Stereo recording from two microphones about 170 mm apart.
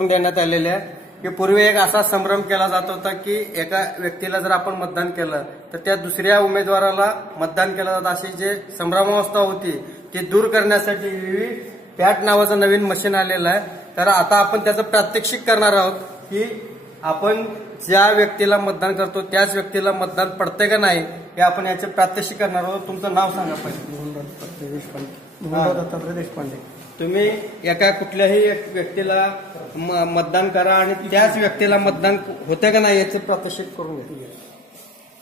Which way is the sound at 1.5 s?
5° right (ahead or behind).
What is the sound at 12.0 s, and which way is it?
A man's voice, 15° left (ahead or behind).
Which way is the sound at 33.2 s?
45° left (ahead or behind).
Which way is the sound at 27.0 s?
65° left (ahead or behind).